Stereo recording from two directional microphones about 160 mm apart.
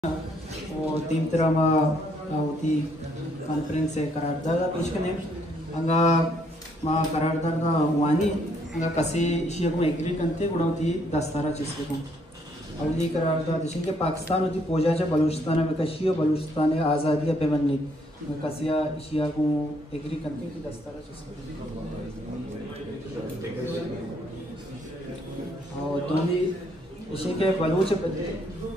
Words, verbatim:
O Teamtrama uti conference kararda pishkanem anga ma kararda na wani anga kasi ishia ko agree kante gudauti dastara chesle ko अगली करारदाद जैसे कि पाकिस्तान होती पोजाचा बलूचिस्तान में कशियो बलूचिस्तान है आज़ादिया पेमनी कसिया शिया को एग्री करते हैं कि दस्तारा और दोनों जैसे कि बलूच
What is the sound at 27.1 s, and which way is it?
A man's voice, 35° left (ahead or behind).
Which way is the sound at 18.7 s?
35° left (ahead or behind).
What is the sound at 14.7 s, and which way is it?
A man's voice, 40° left (ahead or behind).